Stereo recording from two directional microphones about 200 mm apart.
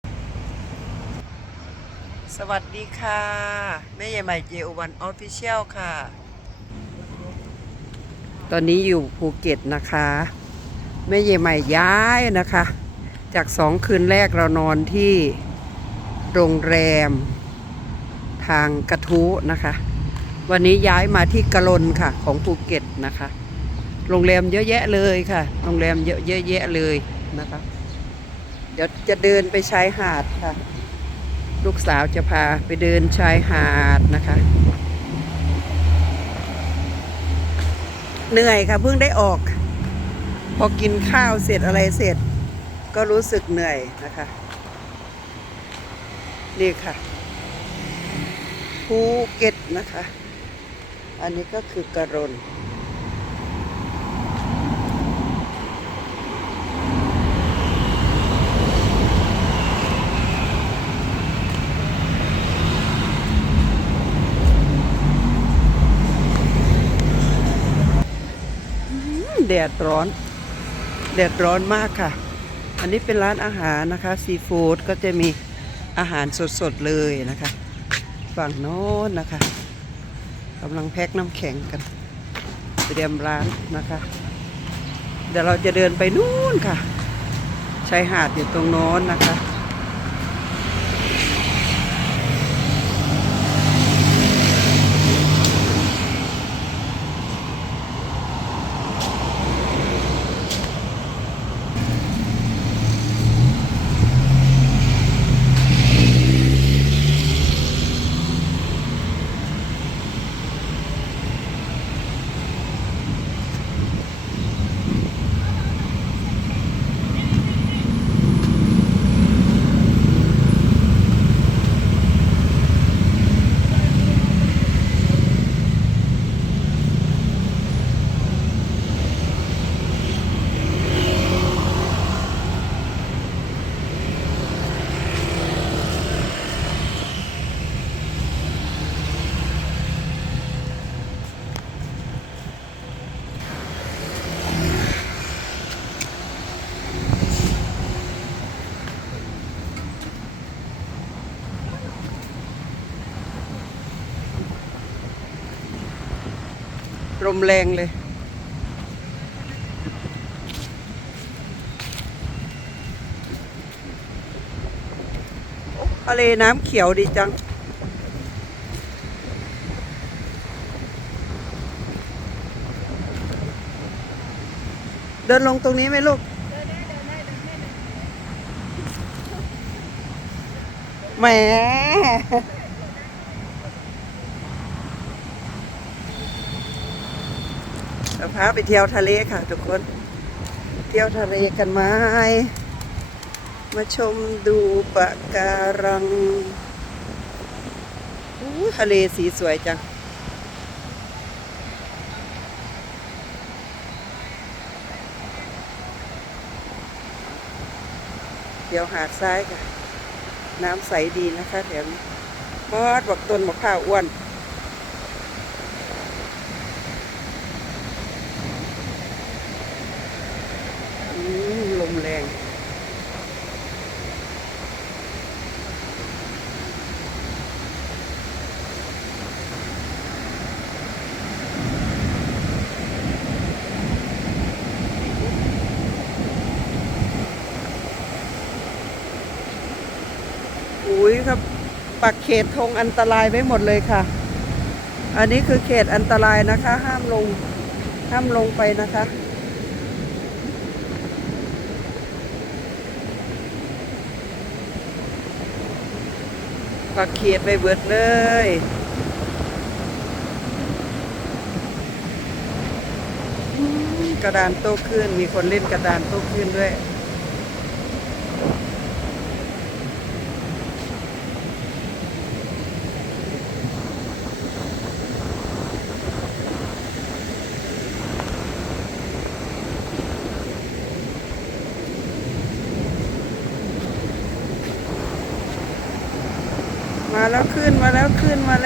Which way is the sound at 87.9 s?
10° left (ahead or behind).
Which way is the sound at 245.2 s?
10° left (ahead or behind).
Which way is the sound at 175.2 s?
15° left (ahead or behind).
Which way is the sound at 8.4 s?
10° left (ahead or behind).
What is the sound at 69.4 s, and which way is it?
Speech, 10° left (ahead or behind).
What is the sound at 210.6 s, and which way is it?
Speech, 10° left (ahead or behind).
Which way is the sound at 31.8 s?
5° left (ahead or behind).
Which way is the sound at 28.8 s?
15° left (ahead or behind).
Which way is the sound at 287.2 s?
5° left (ahead or behind).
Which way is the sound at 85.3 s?
10° left (ahead or behind).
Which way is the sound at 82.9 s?
5° left (ahead or behind).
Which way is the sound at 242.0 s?
Centre (ahead or behind).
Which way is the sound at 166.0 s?
10° left (ahead or behind).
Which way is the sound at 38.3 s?
10° left (ahead or behind).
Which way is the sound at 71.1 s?
Centre (ahead or behind).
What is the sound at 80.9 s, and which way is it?
Speech, centre (ahead or behind).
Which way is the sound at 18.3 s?
15° left (ahead or behind).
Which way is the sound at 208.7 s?
10° left (ahead or behind).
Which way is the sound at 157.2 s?
Centre (ahead or behind).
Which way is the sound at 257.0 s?
5° left (ahead or behind).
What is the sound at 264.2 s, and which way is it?
Speech, centre (ahead or behind).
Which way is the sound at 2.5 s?
Centre (ahead or behind).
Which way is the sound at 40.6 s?
Centre (ahead or behind).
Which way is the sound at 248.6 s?
10° left (ahead or behind).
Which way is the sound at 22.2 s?
10° left (ahead or behind).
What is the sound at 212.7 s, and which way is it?
Speech, 5° left (ahead or behind).